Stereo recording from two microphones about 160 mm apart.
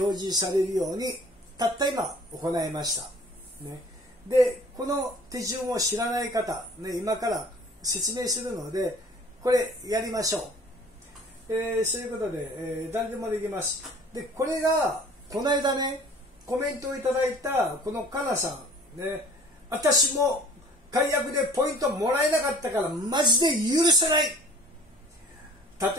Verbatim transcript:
表示されるようにたった今行いました、ね、でこの手順を知らない方、ね、今から説明するのでこれやりましょう、えー、そういうことで、えー、誰でもできます。でこれがこの間ねコメントをいただいたこのかなさんね、私も解約でポイントもらえなかったからマジで許せない。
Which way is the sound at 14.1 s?
20° right (ahead or behind).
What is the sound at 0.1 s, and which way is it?
Speech, 25° right (ahead or behind).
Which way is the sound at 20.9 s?
20° right (ahead or behind).